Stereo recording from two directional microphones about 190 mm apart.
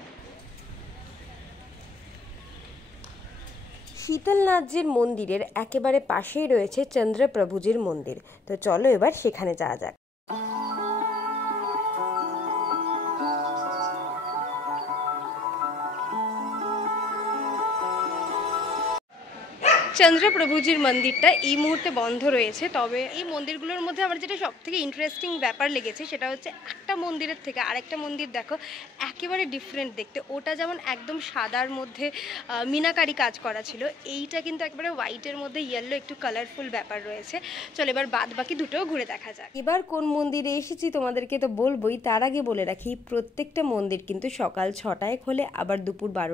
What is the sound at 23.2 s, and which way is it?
Speech, 5° right (ahead or behind).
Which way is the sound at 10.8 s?
40° right (ahead or behind).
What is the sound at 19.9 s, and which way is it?
A woman's voice, 5° left (ahead or behind).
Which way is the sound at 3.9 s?
15° left (ahead or behind).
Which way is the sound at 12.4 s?
40° right (ahead or behind).